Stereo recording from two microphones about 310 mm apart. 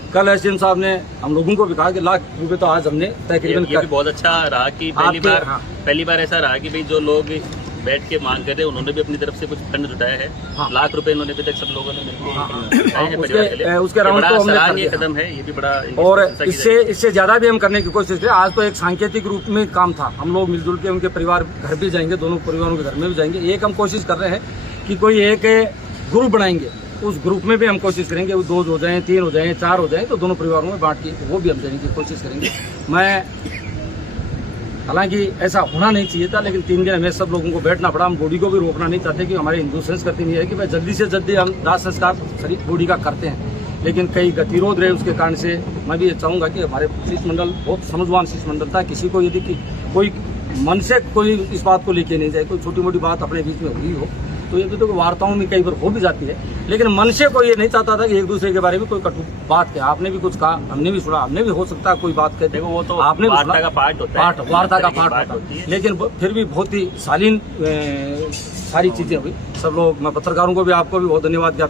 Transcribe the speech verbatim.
कल एसडीएम साहब ने हम लोगों को भी कहा कि लाख रुपए तो आज हमने तकरीबन ये, ये बहुत अच्छा रहा कि पहली बार हाँ। पहली बार ऐसा रहा कि भाई जो लोग बैठ के मांग कर रहे उन्होंने भी अपनी तरफ से कुछ फंड जुटाया है। हाँ। लाख रुपए इन्होंने अभी तक सब लोगों ने मिलकर हाँ। है परिवार के लिए। उसके राउंड तो हमने कदम है, ये भी बड़ा और इससे इससे ज्यादा भी हम करने की कोशिश करें। आज तो एक सांकेतिक रूप में काम था, हम लोग मिलजुल के उनके परिवार घर भी जाएंगे, दोनों परिवारों के घर में भी जाएंगे। एक हम कोशिश कर रहे हैं कि कोई एक ग्रुप बनाएंगे, उस ग्रुप में भी हम कोशिश करेंगे वो दो हो जाए, तीन हो जाए, चार हो जाए, तो दोनों परिवारों में बांट के वो भी हम देने की कोशिश करेंगे। मैं हालांकि ऐसा होना नहीं चाहिए था, लेकिन तीन दिन हमें सब लोगों को बैठना पड़ा। हम बॉडी को भी रोकना नहीं चाहते कि हमारे हिंदू संस्कृति नहीं है कि भाई जल्दी से जल्दी हम दाह संस्कार शरीर बॉडी का करते हैं, लेकिन कई गतिरोध रहे उसके कारण से। मैं भी ये चाहूँगा कि हमारे शिष्टमंडल बहुत समझवान शिष्टमंडल था, किसी को यदि कि कोई मन से कोई इस बात को लेके नहीं जाए, कोई छोटी मोटी बात अपने बीच में हुई हो तो ये तो वार्ताओं में कई बार हो भी जाती है, लेकिन मन से कोई ये नहीं चाहता था कि एक दूसरे के बारे में कोई कटु बात कहे। आपने भी कुछ कहा, हमने भी सुना, हमने भी हो सकता है कोई बात कहते, वो तो आपने वार्ता का पार्ट होता है, वार्ता का पार्ट होता है, लेकिन फिर भी बहुत ही शालीन सारी चीजें हुई। सब लोग, मैं पत्रकारों को भी, आपको भी बहुत धन्यवाद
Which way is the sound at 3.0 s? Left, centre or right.
Centre.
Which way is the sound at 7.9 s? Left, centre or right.
Left.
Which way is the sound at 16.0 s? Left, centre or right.
Centre.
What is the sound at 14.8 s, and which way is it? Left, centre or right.
Speech, left.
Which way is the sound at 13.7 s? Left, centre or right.
Centre.